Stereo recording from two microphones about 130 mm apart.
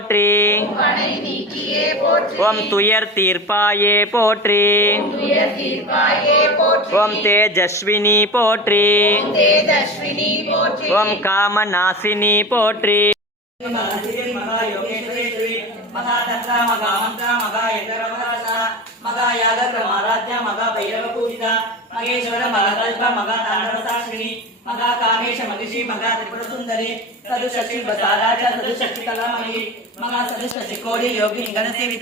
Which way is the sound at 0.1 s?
20° left (ahead or behind).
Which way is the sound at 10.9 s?
20° left (ahead or behind).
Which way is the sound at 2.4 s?
20° left (ahead or behind).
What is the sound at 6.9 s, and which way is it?
Speech, 20° left (ahead or behind).